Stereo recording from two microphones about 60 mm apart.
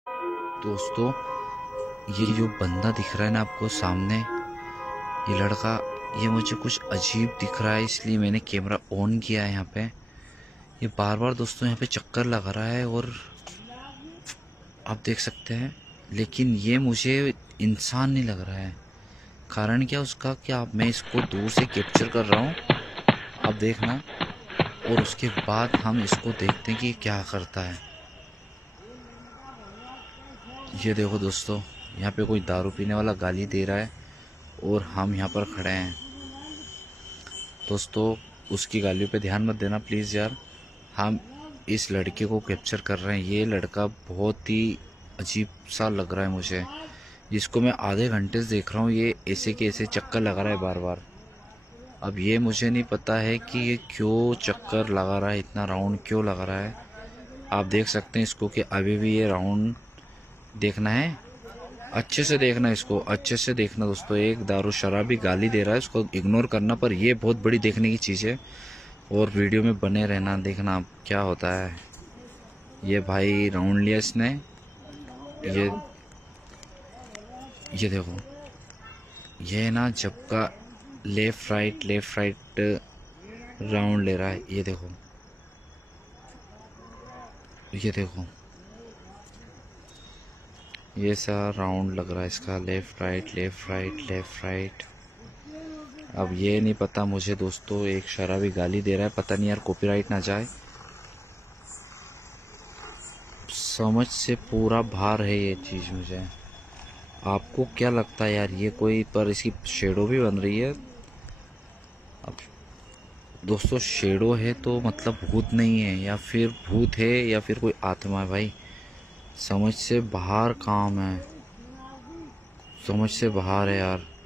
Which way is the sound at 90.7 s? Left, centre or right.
Centre.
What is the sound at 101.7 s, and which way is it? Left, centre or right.
Vehicle, left.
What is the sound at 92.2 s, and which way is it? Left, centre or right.
Speech, centre.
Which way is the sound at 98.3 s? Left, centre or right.
Centre.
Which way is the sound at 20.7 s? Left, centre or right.
Centre.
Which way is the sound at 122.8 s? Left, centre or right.
Centre.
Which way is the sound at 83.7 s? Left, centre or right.
Centre.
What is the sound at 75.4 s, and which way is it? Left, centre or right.
Speech, centre.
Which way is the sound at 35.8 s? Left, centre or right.
Left.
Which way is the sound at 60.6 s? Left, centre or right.
Centre.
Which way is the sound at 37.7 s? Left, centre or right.
Centre.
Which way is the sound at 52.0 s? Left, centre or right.
Centre.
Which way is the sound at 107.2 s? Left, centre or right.
Centre.